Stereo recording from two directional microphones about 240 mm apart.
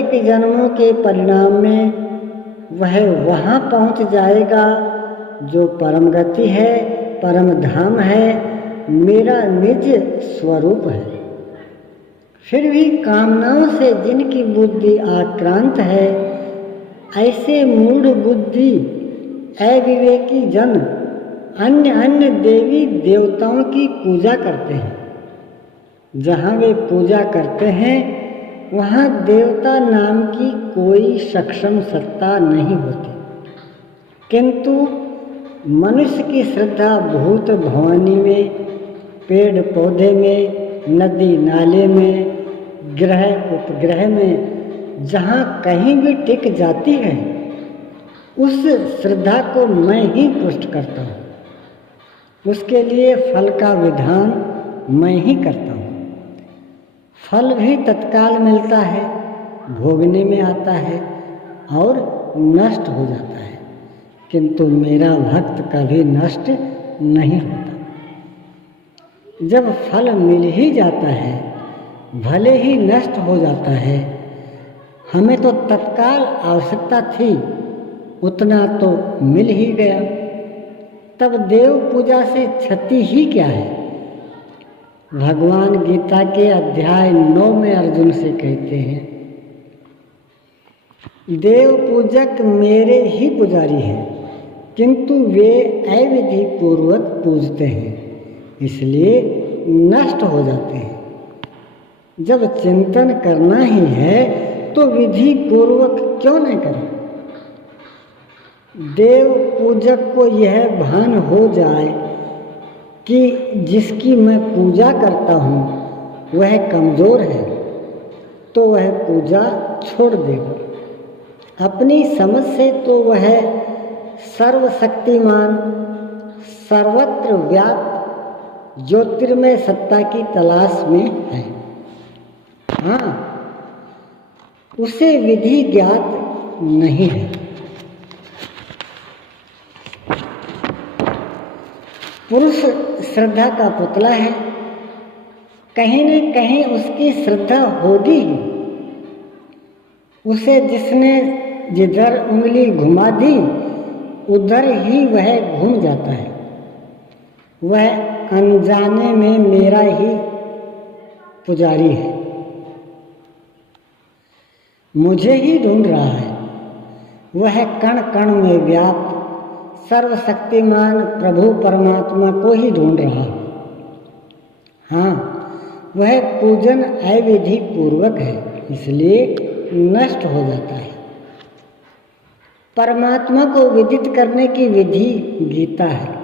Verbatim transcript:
अनेक जन्मों के परिणाम में वह वहाँ पहुँच जाएगा जो परम गति है, परम धाम है, मेरा निज स्वरूप है। फिर भी कामनाओं से जिनकी बुद्धि आक्रांत है, ऐसे मूढ़ बुद्धि अविवेकी जन अन्य अन्य देवी देवताओं की पूजा करते हैं। जहाँ वे पूजा करते हैं वहाँ देवता नाम की कोई सक्षम सत्ता नहीं होती, किंतु मनुष्य की श्रद्धा भूत भवानी में, पेड़ पौधे में, नदी नाले में, ग्रह उपग्रह में जहाँ कहीं भी टिक जाती है, उस श्रद्धा को मैं ही पुष्ट करता हूँ। उसके लिए फल का विधान मैं ही करता हूँ। फल भी तत्काल मिलता है, भोगने में आता है और नष्ट हो जाता है, किंतु मेरा भक्त कभी नष्ट नहीं होता। जब फल मिल ही जाता है, भले ही नष्ट हो जाता है, हमें तो तत्काल आवश्यकता थी, उतना तो मिल ही गया, तब देव पूजा से क्षति ही क्या है। भगवान गीता के अध्याय नौ में अर्जुन से कहते हैं, देव पूजक मेरे ही पुजारी हैं, किंतु वे अविधि पूर्वक पूजते हैं, इसलिए नष्ट हो जाते हैं। जब चिंतन करना ही है तो विधि पूर्वक क्यों न करें। देव पूजक को यह भान हो जाए कि जिसकी मैं पूजा करता हूँ वह कमज़ोर है, तो वह पूजा छोड़ देगा। अपनी समझ से तो वह सर्वशक्तिमान, सर्वत्र व्याप्त ज्योतिर्मय सत्ता की तलाश में है। हाँ, उसे विधि ज्ञात नहीं है। पुरुष श्रद्धा का पुतला है, कहीं न कहीं उसकी श्रद्धा होगी ही। उसे जिसने जिधर उंगली घुमा दी उधर ही वह घूम जाता है। वह अनजाने में मेरा ही पुजारी है, मुझे ही ढूंढ रहा है। वह कण कण में व्याप्त सर्वशक्तिमान प्रभु परमात्मा को ही ढूंढ रहा है। हाँ, वह पूजन अविधि पूर्वक है, इसलिए नष्ट हो जाता है। परमात्मा को विदित करने की विधि गीता है।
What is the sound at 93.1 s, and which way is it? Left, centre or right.
A woman's voice, left.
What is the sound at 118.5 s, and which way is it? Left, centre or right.
A man's voice, left.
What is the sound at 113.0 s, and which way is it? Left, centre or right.
A woman's voice, left.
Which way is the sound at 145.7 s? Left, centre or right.
Left.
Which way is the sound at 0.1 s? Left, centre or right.
Left.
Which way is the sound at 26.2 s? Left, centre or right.
Left.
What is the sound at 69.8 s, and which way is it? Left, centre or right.
A man's voice, left.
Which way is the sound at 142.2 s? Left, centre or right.
Left.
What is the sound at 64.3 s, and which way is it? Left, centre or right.
A man's voice, left.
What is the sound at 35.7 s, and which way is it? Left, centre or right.
Mantra, left.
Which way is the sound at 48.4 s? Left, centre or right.
Left.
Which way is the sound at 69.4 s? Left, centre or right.
Left.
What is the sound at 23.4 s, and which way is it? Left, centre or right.
Mantra, left.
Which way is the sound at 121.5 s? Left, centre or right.
Left.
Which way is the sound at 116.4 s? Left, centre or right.
Left.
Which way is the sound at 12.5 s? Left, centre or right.
Left.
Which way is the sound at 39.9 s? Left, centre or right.
Left.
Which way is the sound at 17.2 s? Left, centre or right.
Left.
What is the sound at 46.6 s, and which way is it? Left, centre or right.
A man's voice, left.